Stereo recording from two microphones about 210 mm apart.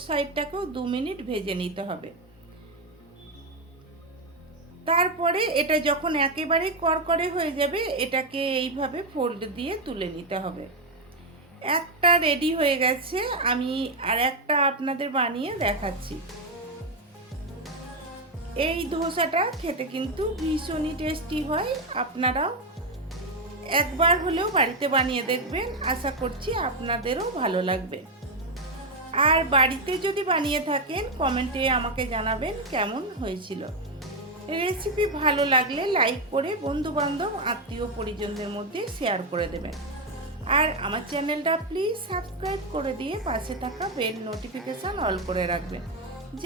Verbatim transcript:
সাইডটাকেও দু মিনিট ভেজে নিতে হবে। তারপরে এটা যখন একেবারে করকরে হয়ে যাবে এটাকে এইভাবে ফোল্ড দিয়ে তুলে নিতে হবে। একটা রেডি হয়ে গেছে, আমি আর একটা আপনাদের বানিয়ে দেখাচ্ছি। এই ধোসাটা খেতে কিন্তু ভীষণই টেস্টি হয়, আপনারাও একবার হলেও বাড়িতে বানিয়ে দেখবেন, আশা করছি আপনাদেরও ভালো লাগবে। আর বাড়িতে যদি বানিয়ে থাকেন কমেন্টে আমাকে জানাবেন কেমন হয়েছিল। রেসিপি ভালো লাগলে লাইক করে বন্ধুবান্ধব আত্মীয় পরিজনদের মধ্যে শেয়ার করে দেবেন। আর আমার চ্যানেলটা প্লিজ সাবস্ক্রাইব করে দিয়ে পাশে থাকা বেল নোটিফিকেশান অল করে রাখবেন।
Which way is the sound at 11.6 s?
25° right (ahead or behind).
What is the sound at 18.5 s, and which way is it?
A woman's voice, 25° right (ahead or behind).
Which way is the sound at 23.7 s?
25° right (ahead or behind).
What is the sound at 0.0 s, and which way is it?
A woman's voice, 25° right (ahead or behind).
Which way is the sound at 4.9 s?
25° right (ahead or behind).